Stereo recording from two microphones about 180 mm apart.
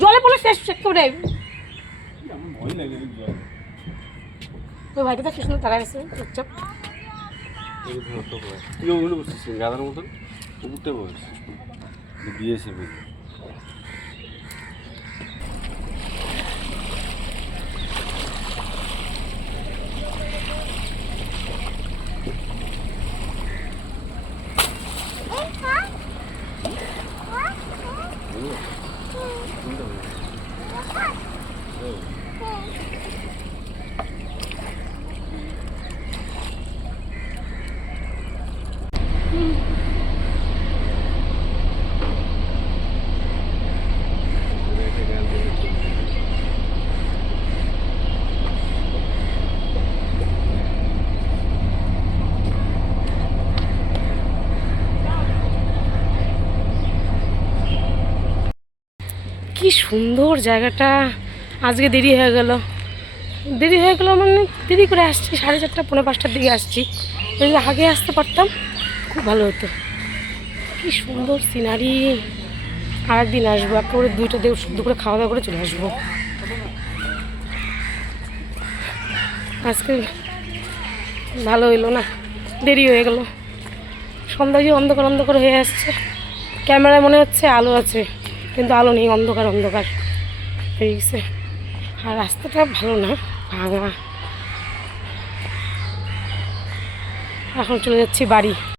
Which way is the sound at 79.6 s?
5° left (ahead or behind).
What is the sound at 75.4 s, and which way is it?
Speech, 15° left (ahead or behind).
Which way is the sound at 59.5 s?
5° left (ahead or behind).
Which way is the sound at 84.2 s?
5° left (ahead or behind).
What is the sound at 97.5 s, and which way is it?
A woman's voice, centre (ahead or behind).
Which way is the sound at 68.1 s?
15° right (ahead or behind).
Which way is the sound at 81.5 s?
5° left (ahead or behind).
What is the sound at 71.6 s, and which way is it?
Speech, centre (ahead or behind).